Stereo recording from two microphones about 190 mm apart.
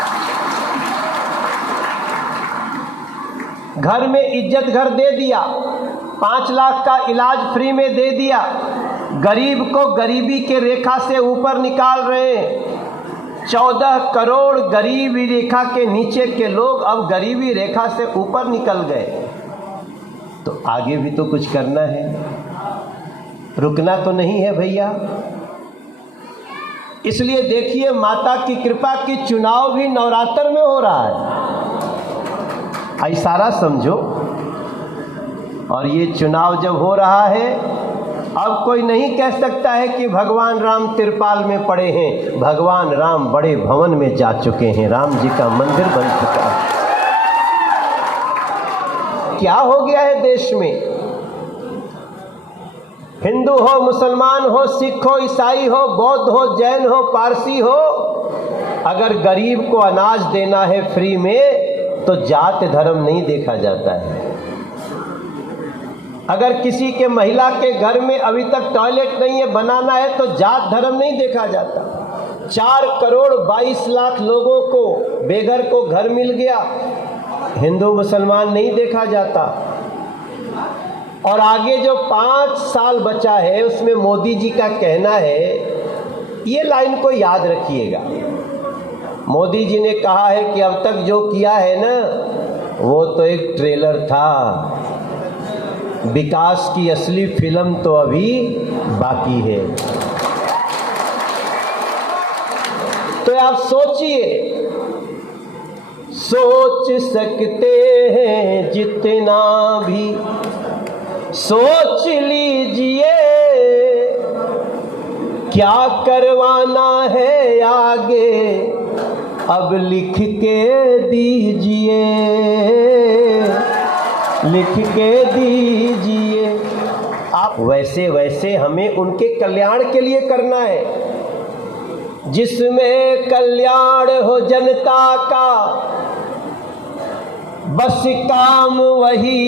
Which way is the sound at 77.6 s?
35° left (ahead or behind).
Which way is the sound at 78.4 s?
25° left (ahead or behind).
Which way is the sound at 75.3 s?
20° left (ahead or behind).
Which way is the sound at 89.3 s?
15° left (ahead or behind).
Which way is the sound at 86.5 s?
20° left (ahead or behind).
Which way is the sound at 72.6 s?
20° left (ahead or behind).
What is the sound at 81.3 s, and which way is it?
Speech, 25° left (ahead or behind).